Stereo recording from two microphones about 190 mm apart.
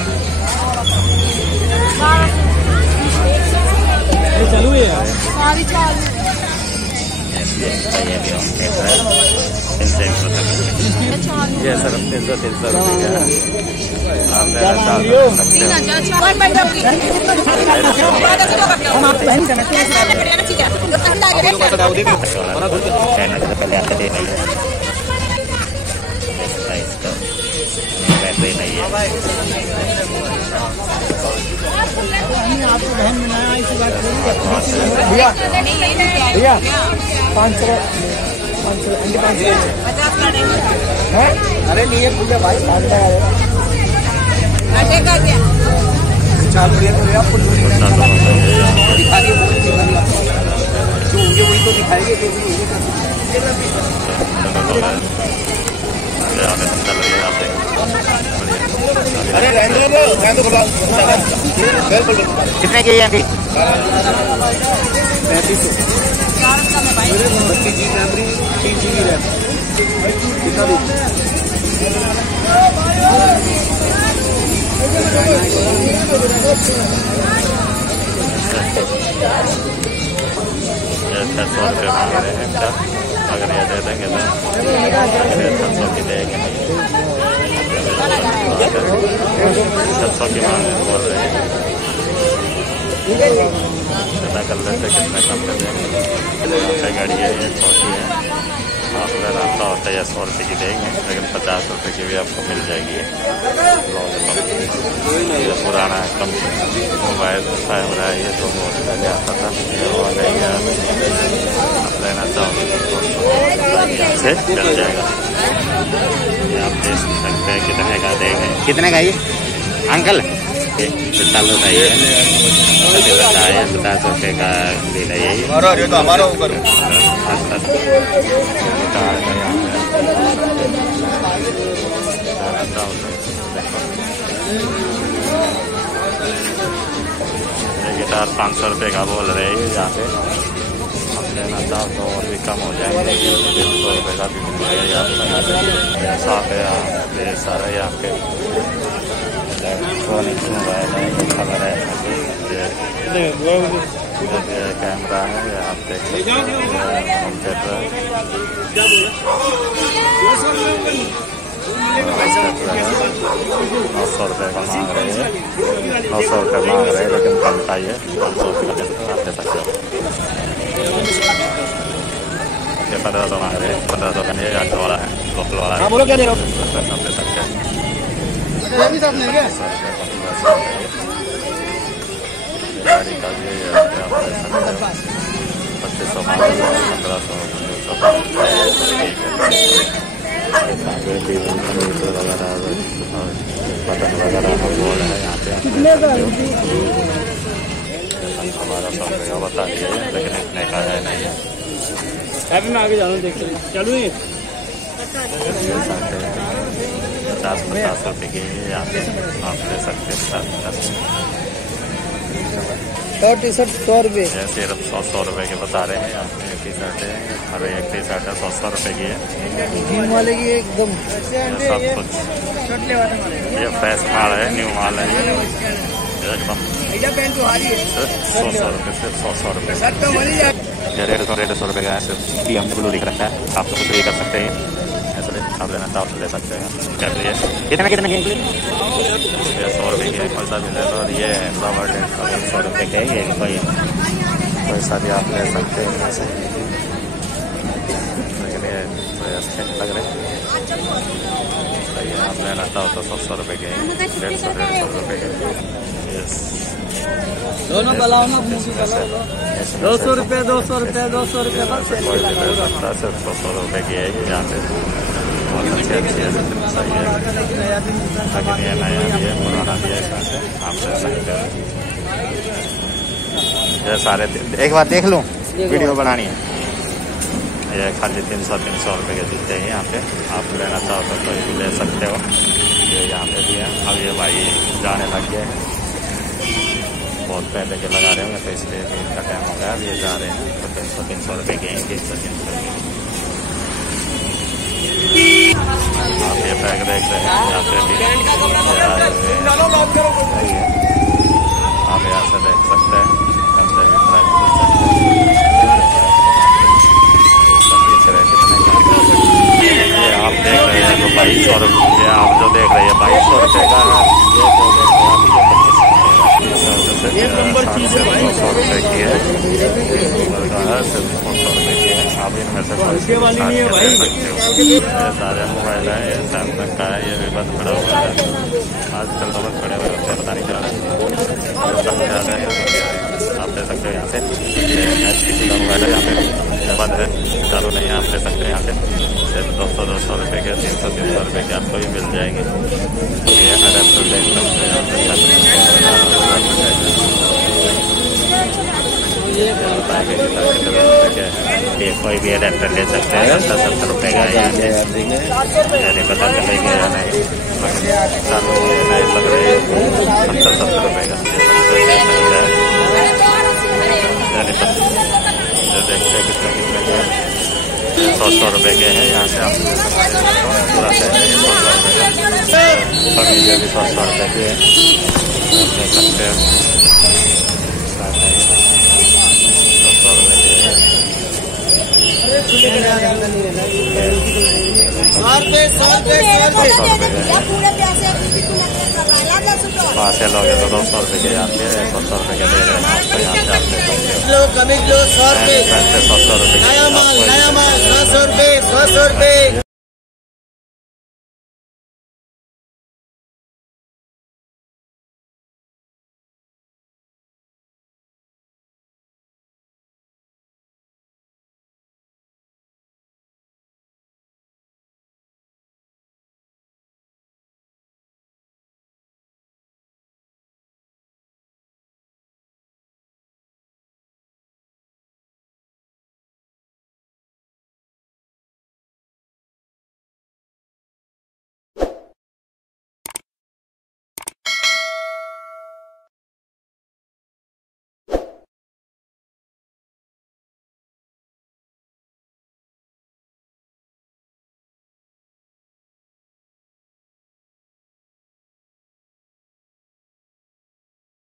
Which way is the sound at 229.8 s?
55° right (ahead or behind).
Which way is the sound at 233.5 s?
Centre (ahead or behind).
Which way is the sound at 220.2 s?
50° left (ahead or behind).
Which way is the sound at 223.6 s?
Centre (ahead or behind).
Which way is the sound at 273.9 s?
Centre (ahead or behind).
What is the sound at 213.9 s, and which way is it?
Speech, 40° left (ahead or behind).